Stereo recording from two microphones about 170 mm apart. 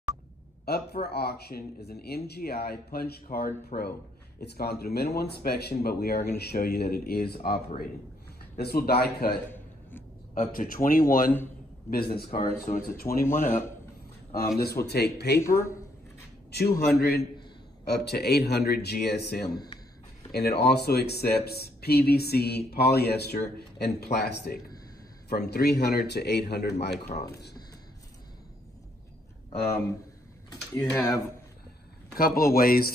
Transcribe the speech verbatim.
Up for auction is an M G I Punch Card Pro. It's gone through minimal inspection, but we are going to show you that it is operating. This will die cut up to twenty-one business cards, so it's a twenty-one up. Um, this will take paper, two hundred up to eight hundred G S M. And it also accepts P V C, polyester, and plastic from three hundred to eight hundred microns. Um, you have a couple of ways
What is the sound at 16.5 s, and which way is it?
Speech, 70° left (ahead or behind).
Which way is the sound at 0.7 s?
70° left (ahead or behind).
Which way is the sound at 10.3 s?
50° left (ahead or behind).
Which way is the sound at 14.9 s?
75° left (ahead or behind).